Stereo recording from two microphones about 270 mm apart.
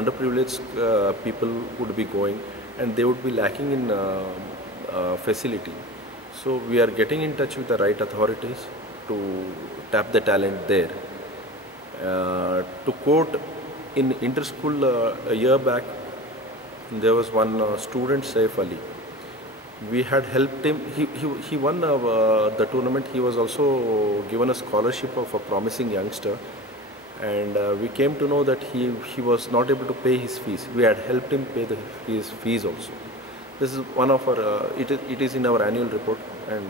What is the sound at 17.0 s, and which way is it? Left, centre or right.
A man's voice, centre.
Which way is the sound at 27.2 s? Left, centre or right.
Centre.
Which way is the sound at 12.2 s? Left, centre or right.
Right.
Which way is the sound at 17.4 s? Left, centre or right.
Centre.